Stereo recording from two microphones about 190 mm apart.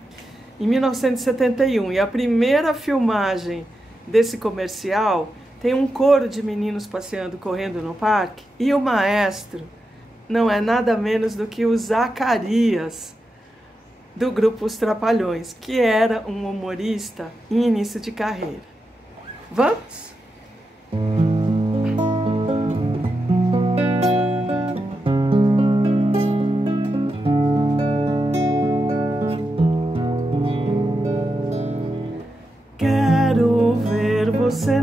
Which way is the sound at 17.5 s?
Centre (ahead or behind).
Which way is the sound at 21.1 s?
25° right (ahead or behind).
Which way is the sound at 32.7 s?
Centre (ahead or behind).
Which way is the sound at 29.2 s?
30° right (ahead or behind).